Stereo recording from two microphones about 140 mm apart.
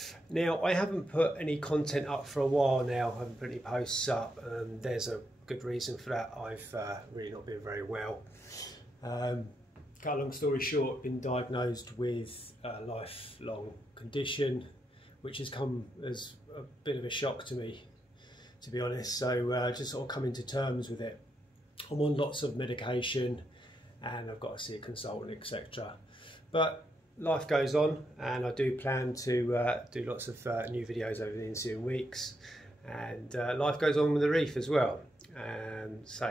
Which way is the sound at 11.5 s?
30° left (ahead or behind).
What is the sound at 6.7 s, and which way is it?
Speech, 20° right (ahead or behind).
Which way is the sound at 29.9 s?
10° right (ahead or behind).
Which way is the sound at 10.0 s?
85° left.